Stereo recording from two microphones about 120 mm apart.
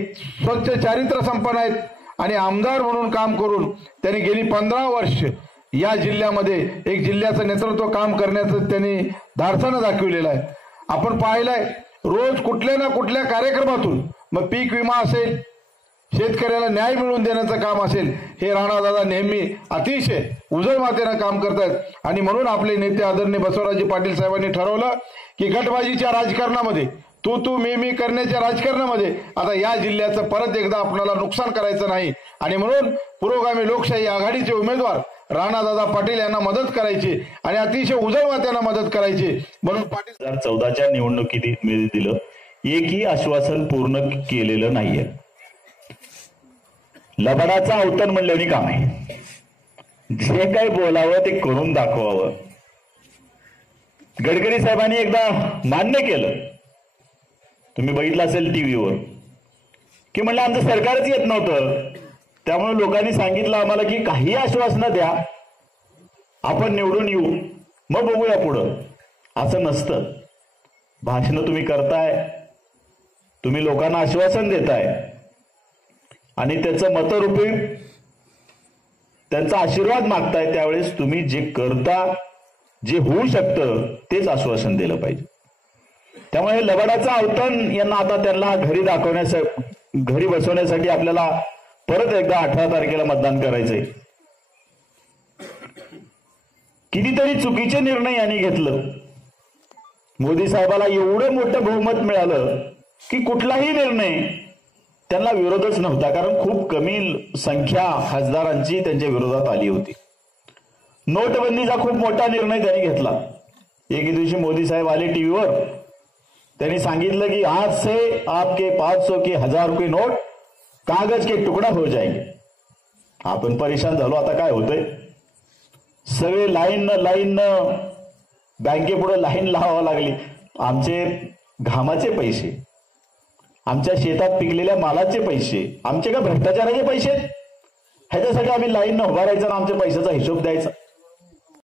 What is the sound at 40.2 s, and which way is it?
A man's voice, 10° left (ahead or behind).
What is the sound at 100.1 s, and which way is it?
A man's voice, centre (ahead or behind).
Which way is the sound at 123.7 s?
10° left (ahead or behind).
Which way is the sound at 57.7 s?
5° left (ahead or behind).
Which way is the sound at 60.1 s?
5° left (ahead or behind).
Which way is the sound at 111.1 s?
5° left (ahead or behind).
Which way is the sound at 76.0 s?
5° left (ahead or behind).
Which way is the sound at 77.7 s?
10° right (ahead or behind).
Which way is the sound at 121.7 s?
10° left (ahead or behind).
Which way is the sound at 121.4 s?
25° left (ahead or behind).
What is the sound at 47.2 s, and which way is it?
A man's voice, 10° left (ahead or behind).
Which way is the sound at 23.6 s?
5° right (ahead or behind).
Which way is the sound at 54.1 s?
15° left (ahead or behind).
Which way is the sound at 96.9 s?
5° left (ahead or behind).